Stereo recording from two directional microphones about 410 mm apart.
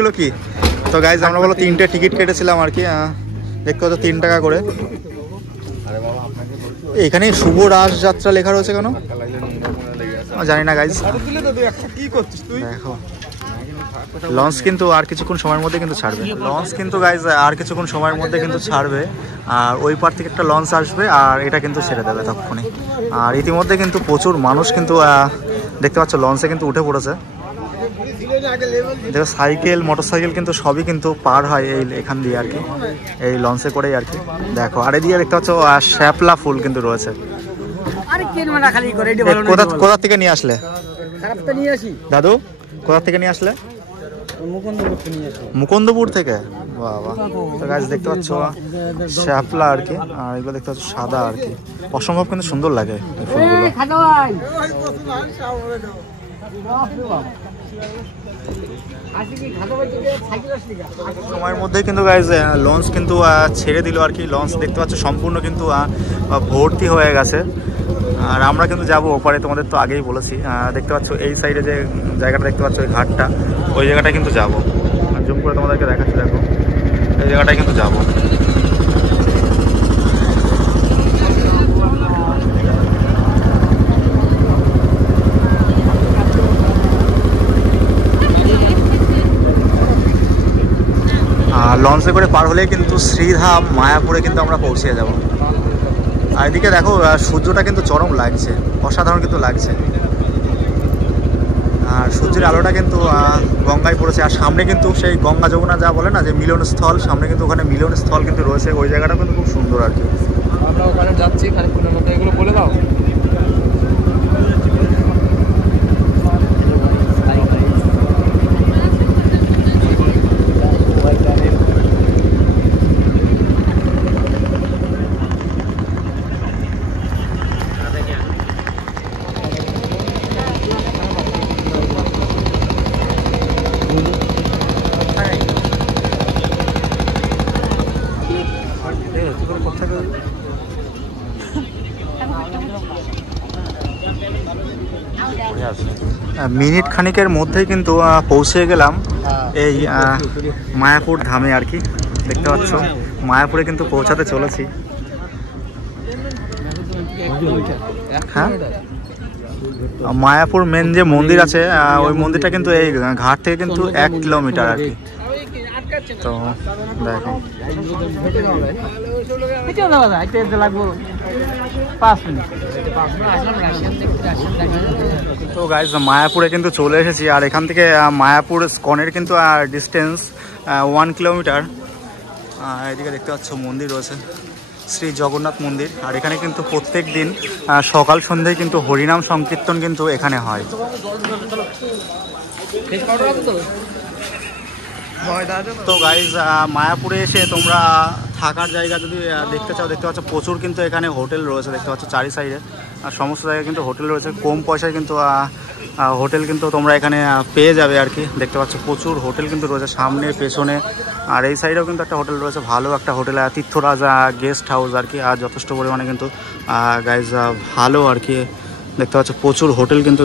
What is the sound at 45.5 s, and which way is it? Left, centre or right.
Speech, centre.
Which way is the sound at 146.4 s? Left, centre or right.
Centre.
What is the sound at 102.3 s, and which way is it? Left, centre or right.
Speech, centre.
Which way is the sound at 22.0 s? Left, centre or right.
Centre.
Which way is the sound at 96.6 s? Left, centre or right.
Centre.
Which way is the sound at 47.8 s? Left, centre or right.
Centre.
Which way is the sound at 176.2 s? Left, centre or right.
Centre.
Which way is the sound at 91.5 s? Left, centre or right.
Centre.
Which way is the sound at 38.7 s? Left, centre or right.
Centre.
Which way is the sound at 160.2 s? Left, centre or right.
Centre.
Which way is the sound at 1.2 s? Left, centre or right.
Centre.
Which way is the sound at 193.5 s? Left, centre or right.
Right.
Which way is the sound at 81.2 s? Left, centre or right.
Right.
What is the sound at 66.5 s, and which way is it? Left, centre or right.
Speech, centre.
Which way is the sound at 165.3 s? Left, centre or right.
Right.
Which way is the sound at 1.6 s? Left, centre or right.
Right.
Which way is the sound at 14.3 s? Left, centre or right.
Centre.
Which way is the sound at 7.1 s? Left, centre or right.
Centre.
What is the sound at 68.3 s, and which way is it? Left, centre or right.
Speech, centre.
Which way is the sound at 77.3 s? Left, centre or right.
Centre.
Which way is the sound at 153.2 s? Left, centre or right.
Centre.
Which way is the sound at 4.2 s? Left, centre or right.
Centre.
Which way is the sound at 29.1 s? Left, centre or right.
Centre.